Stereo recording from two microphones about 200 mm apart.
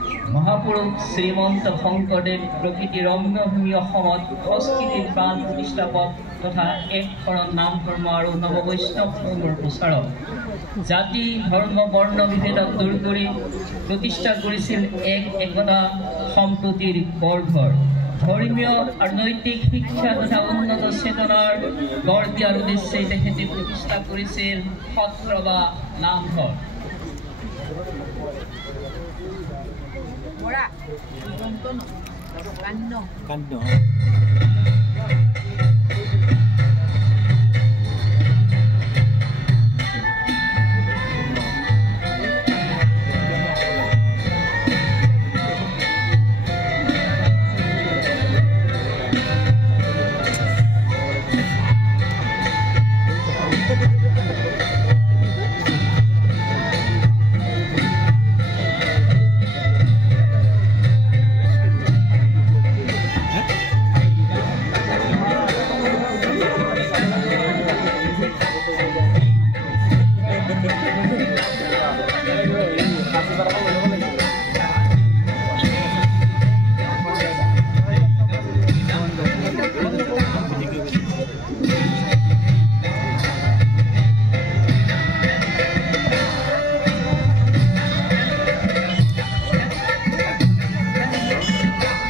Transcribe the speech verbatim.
মহাপুৰুষ শ্ৰীমন্ত শংকৰদেৱ প্ৰকৃতি ৰম্যভূমি অসমত সংস্কৃতিৰ প্ৰাণ প্ৰতিষ্ঠাপক তথা এক শৰণ নাম ধৰ্ম আৰু নৱ বৈষ্ণৱ ধৰ্মৰ প্ৰচাৰক জাতি ধৰ্ম বৰ্ণ বিভেদক দূৰ কৰি প্ৰতিষ্ঠা কৰিছিল এক একতা সম্প্ৰীতিৰ বৰঘৰ ধৰ্মীয় আৰু নৈতিক শিক্ষা তথা উন্নত চেতনাৰ গঢ় দিয়াৰ উদ্দেশ্যে তেখেতে প্ৰতিষ্ঠা কৰিছিল সত্ৰ বা নামঘৰ Ora. Kanno. Kanno.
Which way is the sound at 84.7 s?
60° right (ahead or behind).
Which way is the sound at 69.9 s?
55° right (ahead or behind).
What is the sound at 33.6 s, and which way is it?
Music, 55° right (ahead or behind).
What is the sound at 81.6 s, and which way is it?
Music, 60° right (ahead or behind).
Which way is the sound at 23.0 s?
55° right (ahead or behind).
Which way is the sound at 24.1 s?
55° right (ahead or behind).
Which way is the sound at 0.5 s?
55° right (ahead or behind).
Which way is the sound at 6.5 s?
55° right (ahead or behind).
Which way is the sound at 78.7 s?
60° right (ahead or behind).